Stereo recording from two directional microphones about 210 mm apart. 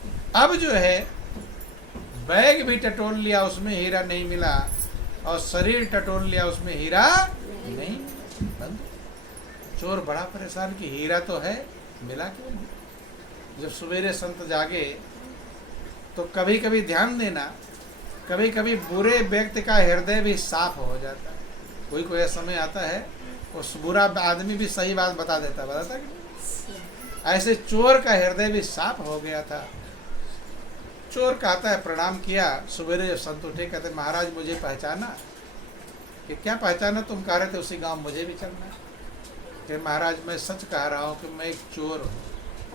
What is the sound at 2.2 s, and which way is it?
Speech, 20° left (ahead or behind).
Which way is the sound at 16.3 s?
20° left (ahead or behind).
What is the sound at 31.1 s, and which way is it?
Speech, 15° left (ahead or behind).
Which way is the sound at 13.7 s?
20° left (ahead or behind).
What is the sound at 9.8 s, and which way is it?
Speech, 20° left (ahead or behind).